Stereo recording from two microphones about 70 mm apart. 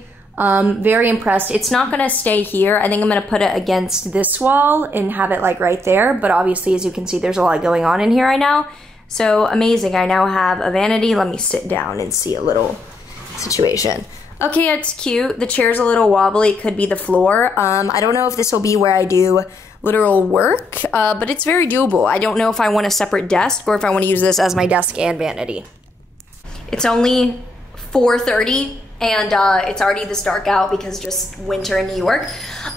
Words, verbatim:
Um, very impressed. It's not gonna stay here. I think I'm gonna put it against this wall and have it like right there, but obviously as you can see there's a lot going on in here right now. So amazing, I now have a vanity. Let me sit down and see a little situation. Okay, it's cute. The chair's a little wobbly, it could be the floor. Um, I don't know if this will be where I do literal work, uh, but it's very doable. I don't know if I want a separate desk or if I want to use this as my desk and vanity. It's only four thirty. And uh, it's already this dark out because just winter in New York.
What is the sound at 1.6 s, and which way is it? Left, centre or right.
A woman's voice, centre.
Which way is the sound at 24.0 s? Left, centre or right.
Left.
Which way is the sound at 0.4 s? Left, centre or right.
Right.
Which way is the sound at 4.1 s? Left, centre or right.
Right.